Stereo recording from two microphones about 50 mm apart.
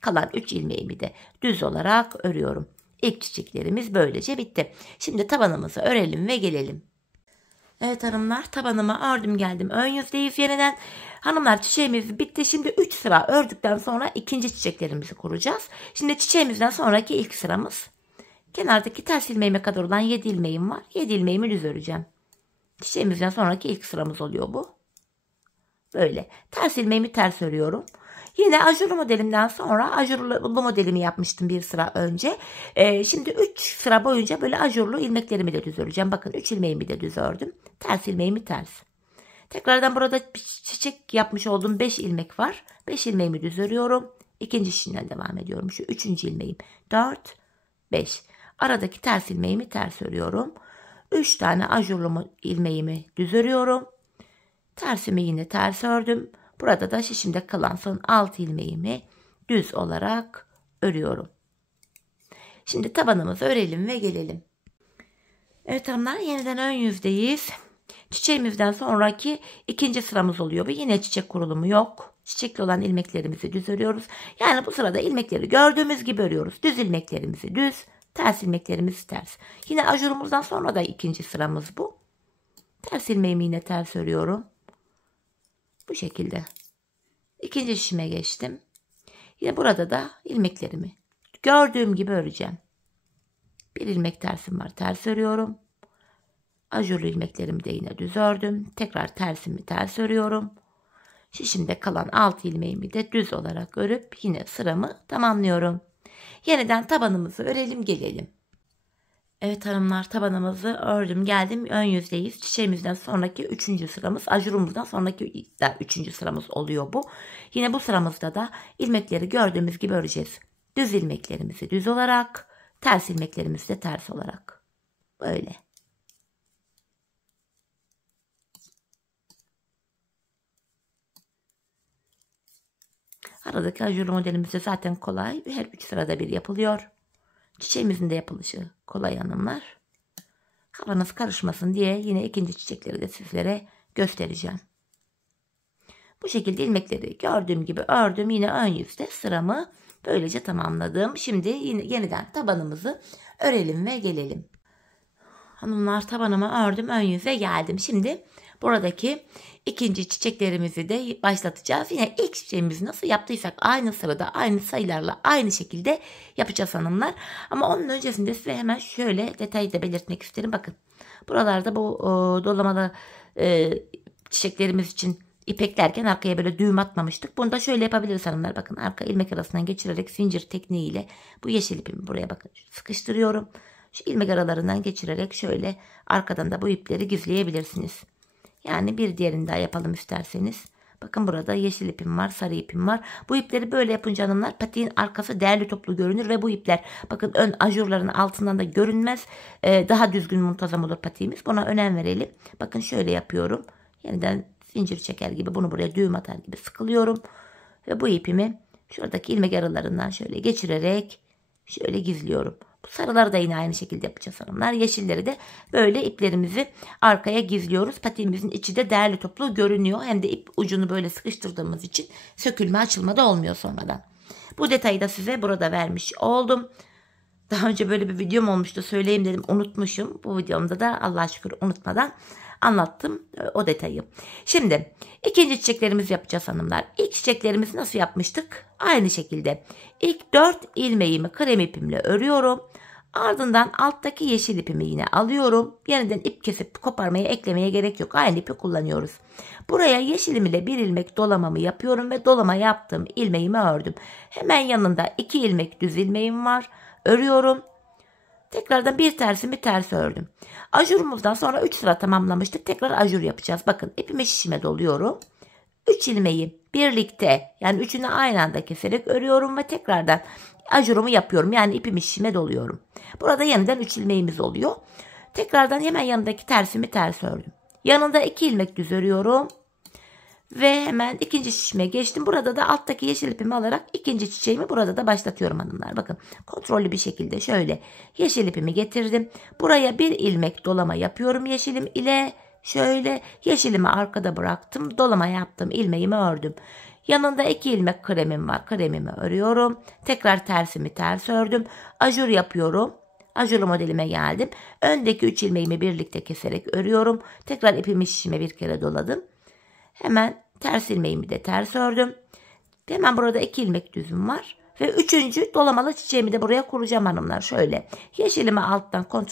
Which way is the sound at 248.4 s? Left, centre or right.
Left.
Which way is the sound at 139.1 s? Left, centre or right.
Left.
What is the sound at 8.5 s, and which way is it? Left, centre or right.
A woman's voice, centre.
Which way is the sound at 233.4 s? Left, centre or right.
Left.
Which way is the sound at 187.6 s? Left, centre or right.
Centre.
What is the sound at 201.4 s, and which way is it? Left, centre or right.
Speech, left.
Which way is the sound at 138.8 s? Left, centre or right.
Left.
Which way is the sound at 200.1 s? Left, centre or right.
Left.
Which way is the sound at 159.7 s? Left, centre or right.
Centre.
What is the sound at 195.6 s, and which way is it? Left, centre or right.
Speech, left.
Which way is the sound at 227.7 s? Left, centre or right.
Centre.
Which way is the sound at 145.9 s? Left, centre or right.
Left.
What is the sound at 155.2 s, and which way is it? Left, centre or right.
Speech, left.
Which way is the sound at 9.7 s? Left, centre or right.
Left.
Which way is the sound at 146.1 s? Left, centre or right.
Left.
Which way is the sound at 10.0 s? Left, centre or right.
Left.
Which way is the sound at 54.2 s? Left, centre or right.
Left.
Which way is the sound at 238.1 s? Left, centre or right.
Left.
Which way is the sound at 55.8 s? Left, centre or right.
Left.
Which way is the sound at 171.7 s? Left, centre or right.
Left.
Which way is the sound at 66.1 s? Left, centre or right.
Centre.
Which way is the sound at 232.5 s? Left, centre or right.
Left.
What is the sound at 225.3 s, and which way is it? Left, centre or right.
A woman's voice, centre.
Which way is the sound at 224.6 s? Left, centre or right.
Right.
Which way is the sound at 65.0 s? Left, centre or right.
Right.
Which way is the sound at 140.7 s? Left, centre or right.
Left.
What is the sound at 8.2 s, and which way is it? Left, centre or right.
Speech, right.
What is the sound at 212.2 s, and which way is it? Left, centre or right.
Speech, left.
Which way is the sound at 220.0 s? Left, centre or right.
Centre.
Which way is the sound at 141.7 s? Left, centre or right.
Left.